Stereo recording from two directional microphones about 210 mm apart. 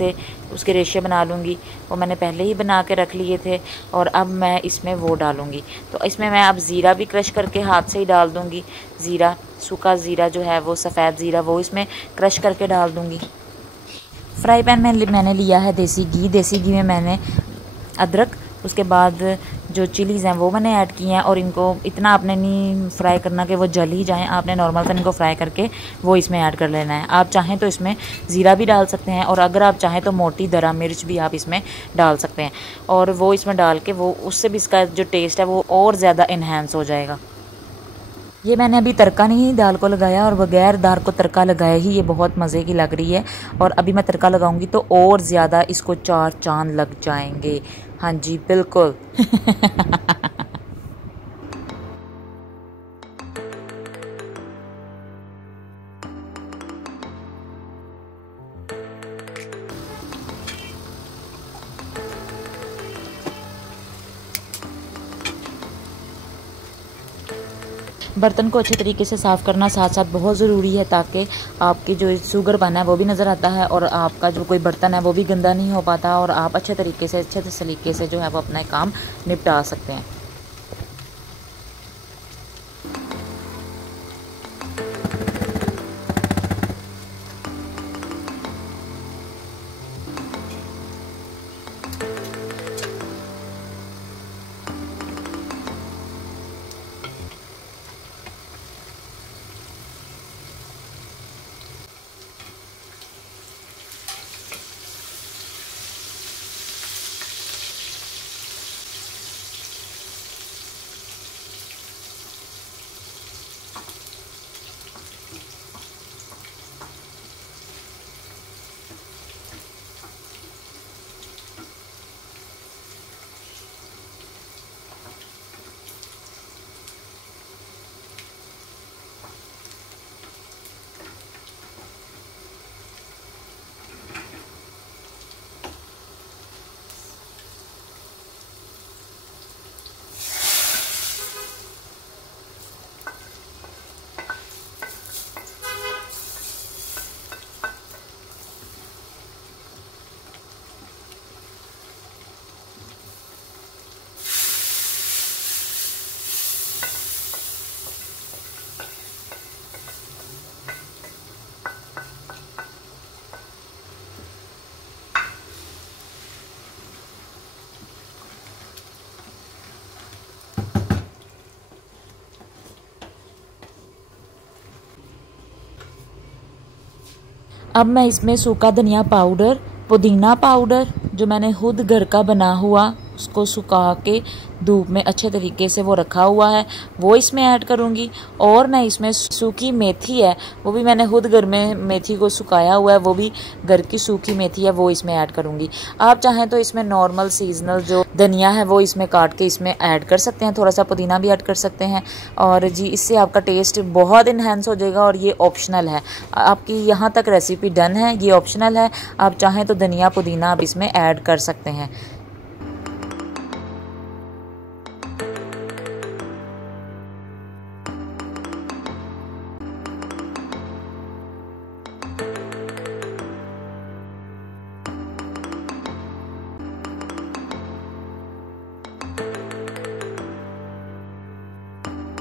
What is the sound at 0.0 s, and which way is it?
Speech, 5° right (ahead or behind).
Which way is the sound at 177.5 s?
20° right (ahead or behind).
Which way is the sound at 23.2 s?
5° right (ahead or behind).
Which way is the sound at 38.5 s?
20° right (ahead or behind).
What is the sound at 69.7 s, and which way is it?
A woman's voice, 20° right (ahead or behind).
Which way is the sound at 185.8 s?
20° right (ahead or behind).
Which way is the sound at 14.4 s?
10° right (ahead or behind).